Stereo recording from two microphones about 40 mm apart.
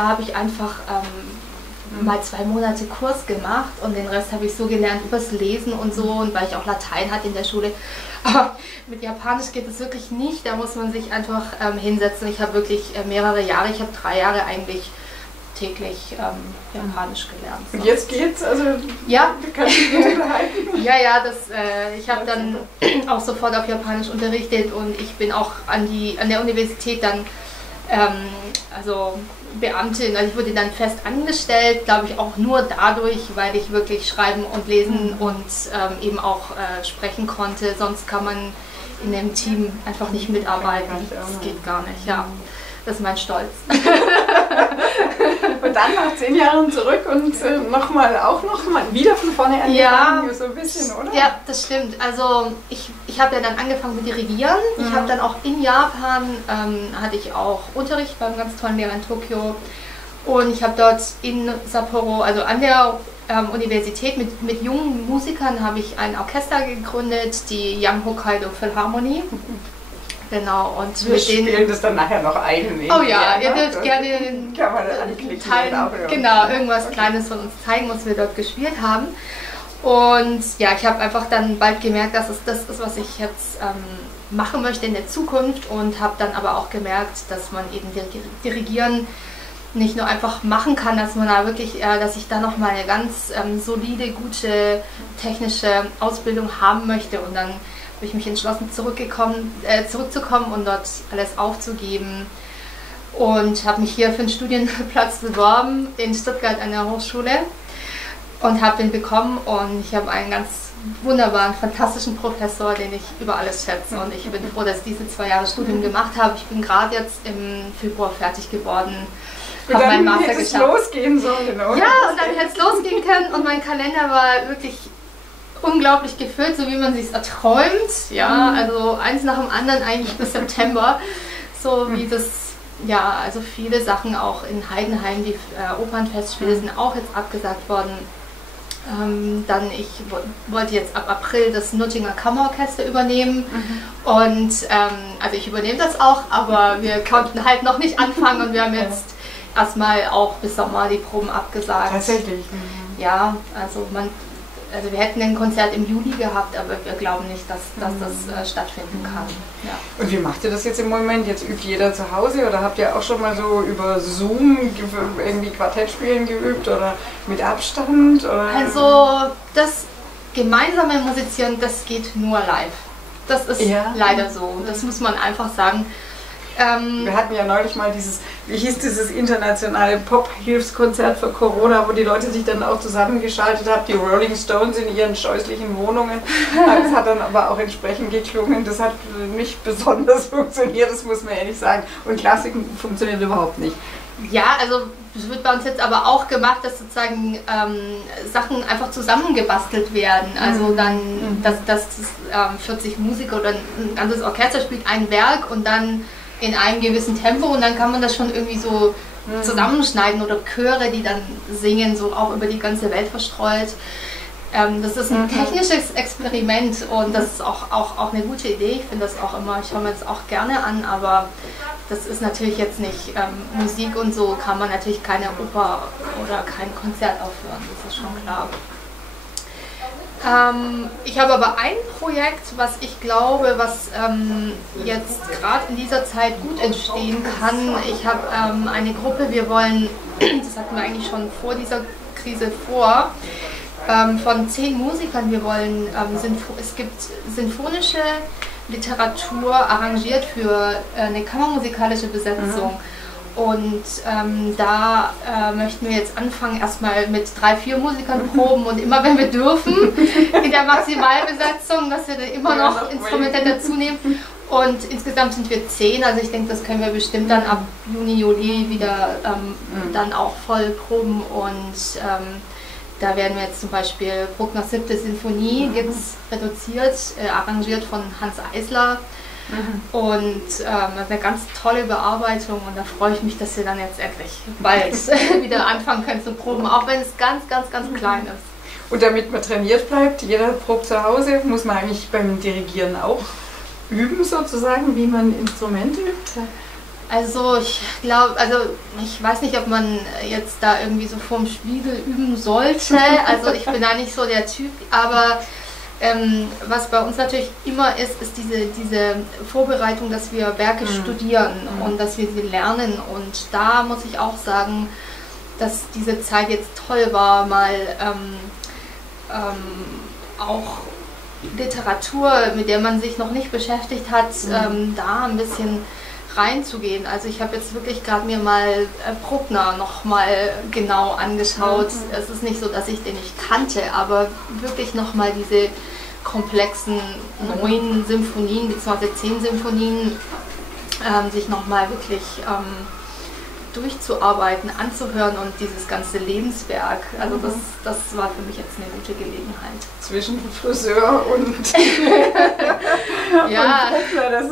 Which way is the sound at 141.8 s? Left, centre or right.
Centre.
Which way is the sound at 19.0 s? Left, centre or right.
Centre.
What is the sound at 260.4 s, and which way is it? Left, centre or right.
A woman's voice, centre.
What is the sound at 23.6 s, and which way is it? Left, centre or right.
A woman's voice, centre.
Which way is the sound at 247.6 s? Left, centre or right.
Centre.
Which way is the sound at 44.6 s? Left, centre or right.
Centre.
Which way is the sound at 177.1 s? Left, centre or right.
Centre.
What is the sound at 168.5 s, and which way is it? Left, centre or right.
A woman's voice, centre.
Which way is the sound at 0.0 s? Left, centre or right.
Centre.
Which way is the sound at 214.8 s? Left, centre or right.
Centre.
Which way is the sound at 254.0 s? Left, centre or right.
Centre.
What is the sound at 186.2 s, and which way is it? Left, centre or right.
A woman's voice, centre.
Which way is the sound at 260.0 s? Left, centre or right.
Centre.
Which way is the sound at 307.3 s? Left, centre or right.
Centre.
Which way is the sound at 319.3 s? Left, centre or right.
Centre.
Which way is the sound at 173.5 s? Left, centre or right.
Centre.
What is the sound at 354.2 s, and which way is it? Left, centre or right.
Chuckle, centre.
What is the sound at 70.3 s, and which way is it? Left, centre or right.
A woman's voice, centre.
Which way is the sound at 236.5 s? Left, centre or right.
Centre.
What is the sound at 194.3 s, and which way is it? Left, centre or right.
A woman's voice, centre.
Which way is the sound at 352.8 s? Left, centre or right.
Centre.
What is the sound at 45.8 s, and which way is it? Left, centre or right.
A woman's voice, centre.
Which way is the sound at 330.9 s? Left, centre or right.
Centre.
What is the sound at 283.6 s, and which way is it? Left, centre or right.
A woman's voice, centre.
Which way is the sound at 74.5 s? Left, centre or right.
Centre.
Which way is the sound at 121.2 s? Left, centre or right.
Centre.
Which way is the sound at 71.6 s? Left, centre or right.
Centre.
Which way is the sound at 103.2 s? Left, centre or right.
Centre.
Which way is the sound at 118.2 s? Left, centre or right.
Centre.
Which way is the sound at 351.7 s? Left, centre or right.
Centre.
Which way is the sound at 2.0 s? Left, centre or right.
Centre.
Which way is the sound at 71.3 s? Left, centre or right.
Centre.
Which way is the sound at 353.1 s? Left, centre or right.
Centre.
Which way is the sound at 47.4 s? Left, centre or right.
Centre.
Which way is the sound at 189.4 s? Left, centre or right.
Centre.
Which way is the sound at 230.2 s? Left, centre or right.
Centre.